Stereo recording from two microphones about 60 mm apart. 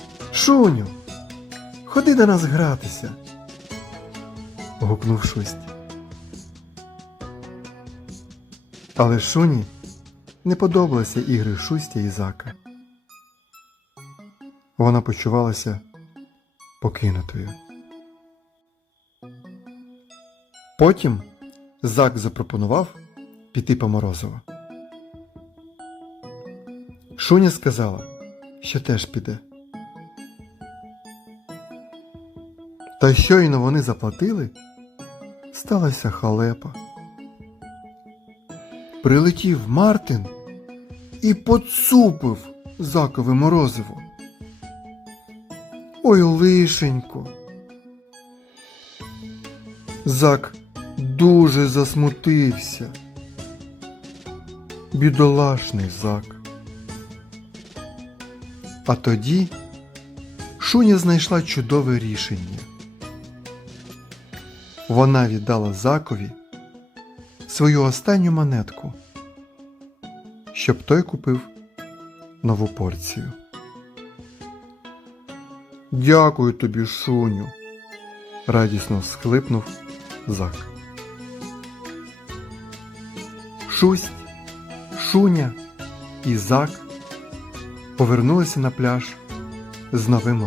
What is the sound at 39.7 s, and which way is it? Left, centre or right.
Speech, left.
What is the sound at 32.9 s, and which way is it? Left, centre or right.
Speech, left.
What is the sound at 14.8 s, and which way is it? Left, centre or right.
Speech, left.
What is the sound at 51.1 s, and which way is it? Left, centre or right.
Speech, left.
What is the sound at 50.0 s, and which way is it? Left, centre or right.
Speech, left.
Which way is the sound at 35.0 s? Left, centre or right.
Centre.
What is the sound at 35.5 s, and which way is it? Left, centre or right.
Speech, left.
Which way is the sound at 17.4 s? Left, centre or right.
Centre.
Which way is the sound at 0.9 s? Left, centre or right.
Centre.